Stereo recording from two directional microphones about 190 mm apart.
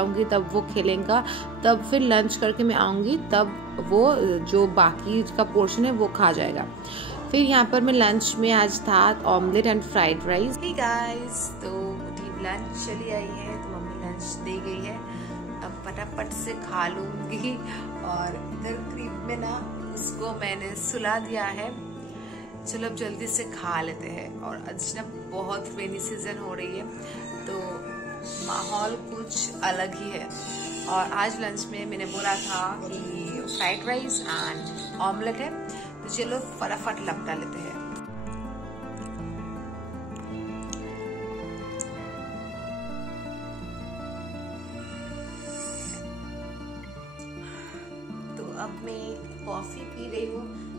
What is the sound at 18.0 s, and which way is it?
Music, 40° right (ahead or behind).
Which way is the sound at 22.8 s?
Centre (ahead or behind).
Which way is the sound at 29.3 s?
Centre (ahead or behind).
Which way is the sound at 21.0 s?
5° left (ahead or behind).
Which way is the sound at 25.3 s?
Centre (ahead or behind).